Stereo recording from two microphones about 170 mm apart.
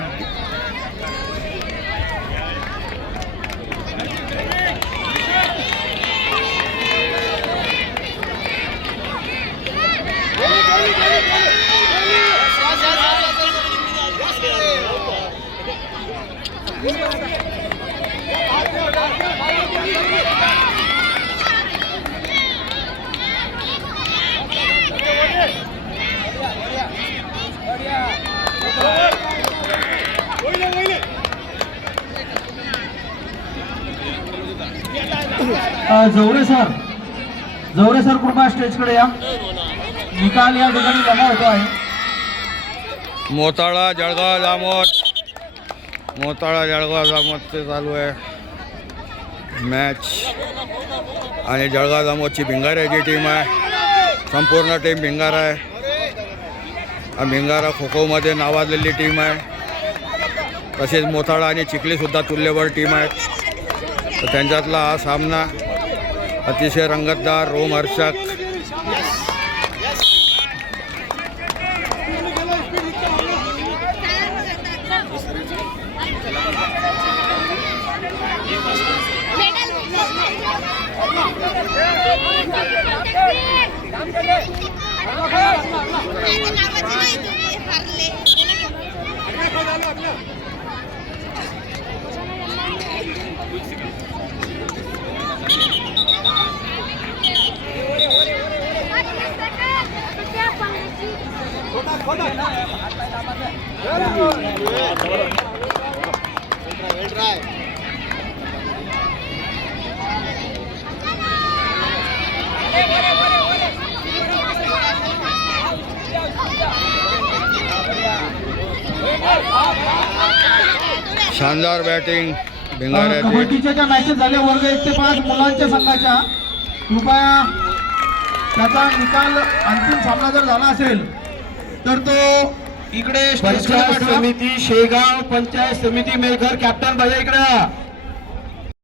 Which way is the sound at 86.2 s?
35° right (ahead or behind).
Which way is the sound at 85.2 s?
20° left (ahead or behind).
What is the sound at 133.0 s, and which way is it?
A man's voice, 70° right (ahead or behind).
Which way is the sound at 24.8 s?
45° left (ahead or behind).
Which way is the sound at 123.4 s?
35° left (ahead or behind).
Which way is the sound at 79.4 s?
50° right (ahead or behind).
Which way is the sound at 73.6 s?
65° right (ahead or behind).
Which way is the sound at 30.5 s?
65° left (ahead or behind).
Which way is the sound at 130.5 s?
90° right.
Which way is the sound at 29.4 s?
45° left (ahead or behind).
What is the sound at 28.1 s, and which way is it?
Run, 90° right.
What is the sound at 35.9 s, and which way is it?
A man's voice, 35° left (ahead or behind).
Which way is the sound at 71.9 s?
55° left (ahead or behind).